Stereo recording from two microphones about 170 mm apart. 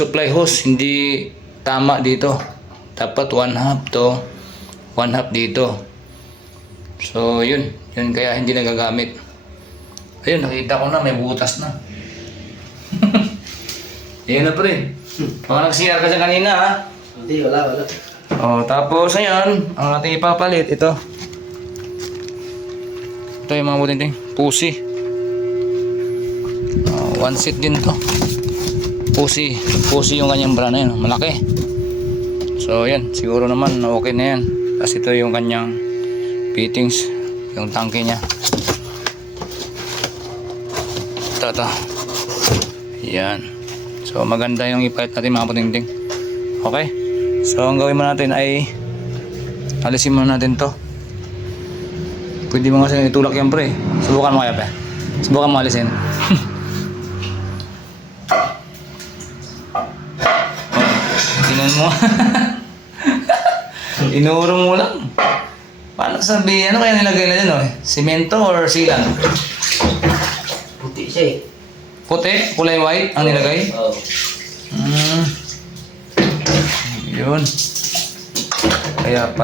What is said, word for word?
supply hose hindi tama dito. Dapat one half to one half dito. So yun, yun kaya hindi nagagamit. Ayun, nakita ko na may butas na. Ayun na pre. Baka nag-C R ka dyan kanina ha? Hindi, wala, wala. Oh, tapos ayan, ang ating ipapalit ito. Ito yung mga buting-ting pusi. Oh, one seat din to. Pusi, pusi yung kanyang brand na yun, malaki. So yan, siguro naman okay na yan. Kasi ito yung kanyang fittings, yung tangke nya. Ito, ito. Yan. So maganda yung ipalit natin mga puting-ting. Okay. So ang gawin mo natin ay alisin mo natin to. Pwede mo kasi itulak yan pre. Subukan mo kaya pa. Subukan mo alisin. Tingnan mo. Inurong mo lang. Paano sabi, ano kaya nilagay na dyan, oh? Semento or silang? Puti siya eh. Puti? Kulay white ang nilagay? Oo. Hmm. Yun. Kaya pa.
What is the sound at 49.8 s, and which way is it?
Speech, 25° left (ahead or behind).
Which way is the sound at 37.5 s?
15° left (ahead or behind).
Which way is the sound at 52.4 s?
15° left (ahead or behind).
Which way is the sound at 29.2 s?
20° left (ahead or behind).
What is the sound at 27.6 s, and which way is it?
Speech, 15° left (ahead or behind).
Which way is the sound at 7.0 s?
20° left (ahead or behind).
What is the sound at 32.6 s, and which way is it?
Speech, 5° right (ahead or behind).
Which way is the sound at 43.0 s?
5° left (ahead or behind).